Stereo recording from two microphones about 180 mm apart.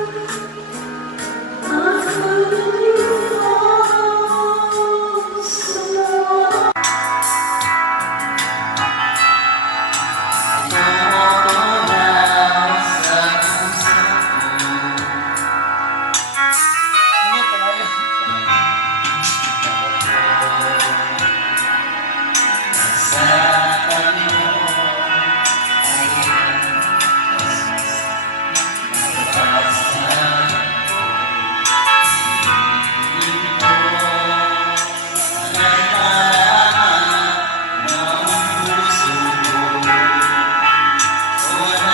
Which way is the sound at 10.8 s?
20° left (ahead or behind).